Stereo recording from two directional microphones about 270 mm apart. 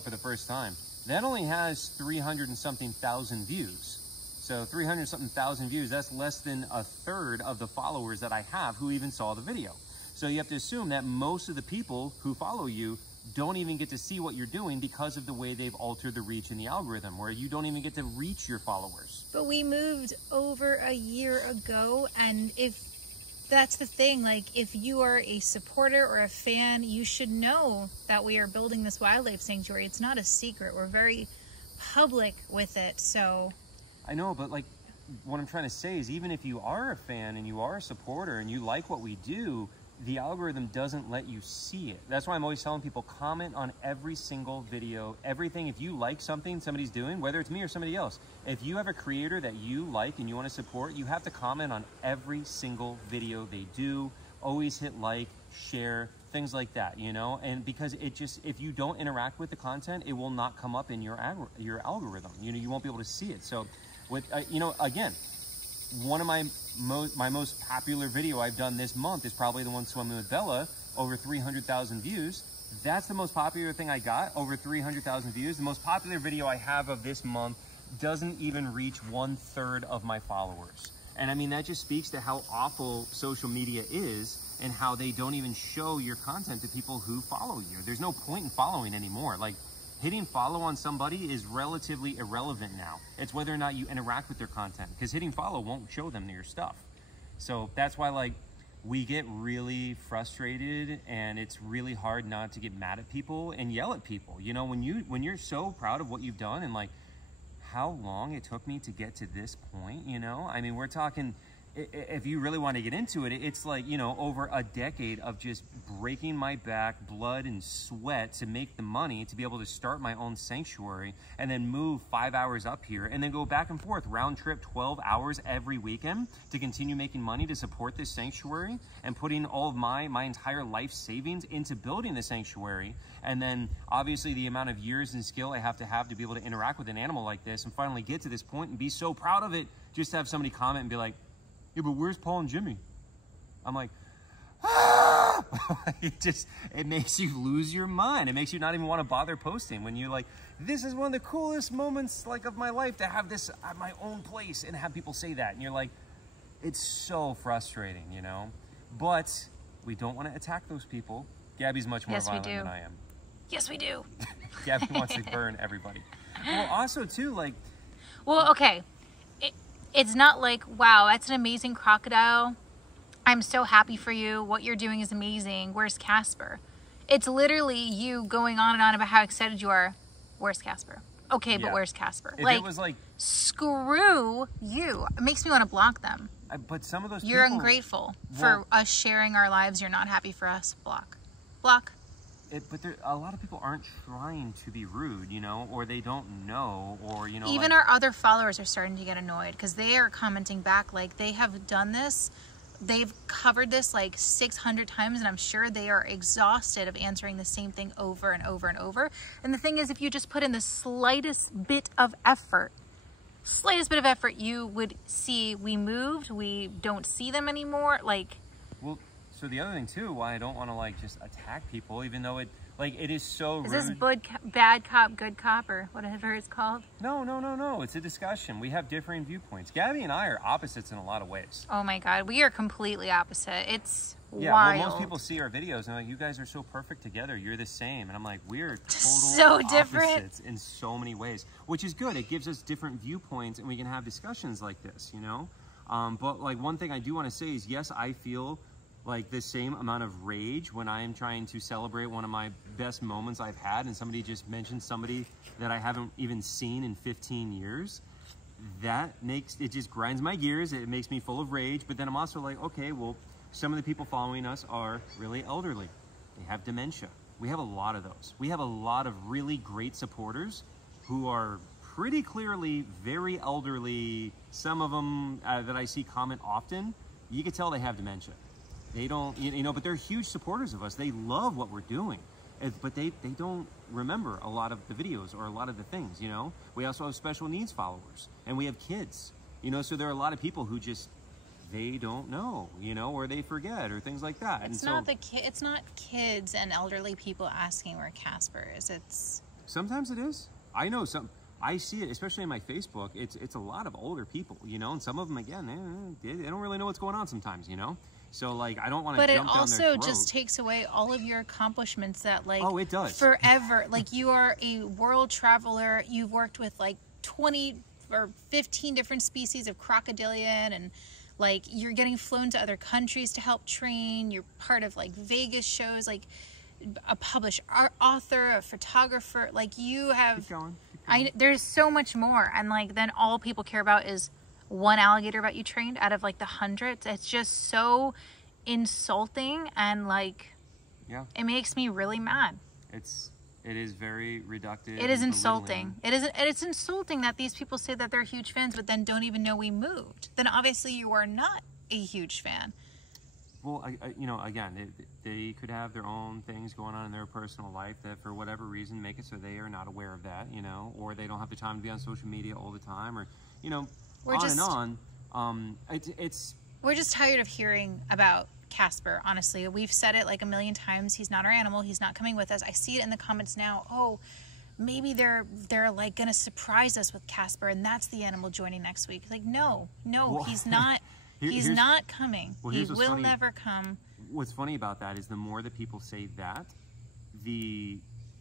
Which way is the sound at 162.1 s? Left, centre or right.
Centre.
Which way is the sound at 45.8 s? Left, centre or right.
Centre.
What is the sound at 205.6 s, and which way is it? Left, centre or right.
A woman's voice, centre.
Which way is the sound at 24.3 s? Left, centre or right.
Right.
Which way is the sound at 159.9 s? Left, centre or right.
Centre.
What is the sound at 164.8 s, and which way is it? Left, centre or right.
A woman's voice, centre.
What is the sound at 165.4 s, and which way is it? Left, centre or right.
Speech, centre.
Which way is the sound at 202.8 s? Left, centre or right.
Centre.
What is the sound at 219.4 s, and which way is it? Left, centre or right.
Speech, centre.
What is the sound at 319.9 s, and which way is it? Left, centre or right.
A woman's voice, right.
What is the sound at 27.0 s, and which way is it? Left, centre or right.
Speech, right.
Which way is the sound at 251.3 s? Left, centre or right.
Centre.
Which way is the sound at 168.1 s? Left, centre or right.
Centre.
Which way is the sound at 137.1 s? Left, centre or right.
Centre.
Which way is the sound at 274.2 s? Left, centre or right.
Centre.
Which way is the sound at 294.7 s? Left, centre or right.
Right.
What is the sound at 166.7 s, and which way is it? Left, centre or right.
Speech, centre.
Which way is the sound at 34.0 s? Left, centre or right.
Centre.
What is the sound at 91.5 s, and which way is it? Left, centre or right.
Speech, centre.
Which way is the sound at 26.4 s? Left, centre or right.
Right.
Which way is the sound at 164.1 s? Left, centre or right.
Centre.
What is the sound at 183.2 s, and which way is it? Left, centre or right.
A woman's voice, centre.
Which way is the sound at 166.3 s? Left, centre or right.
Centre.